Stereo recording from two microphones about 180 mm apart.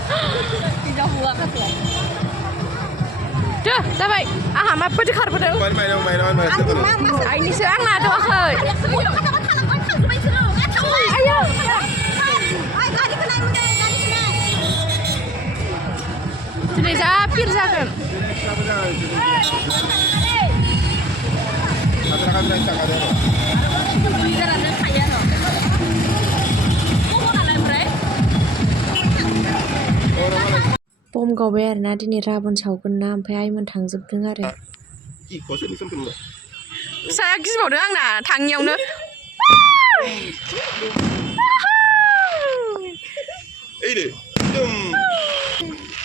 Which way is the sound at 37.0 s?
15° left (ahead or behind).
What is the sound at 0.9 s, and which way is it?
Vehicle, 30° right (ahead or behind).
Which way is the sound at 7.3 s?
15° right (ahead or behind).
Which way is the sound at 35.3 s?
75° left (ahead or behind).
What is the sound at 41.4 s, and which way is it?
Screaming, centre (ahead or behind).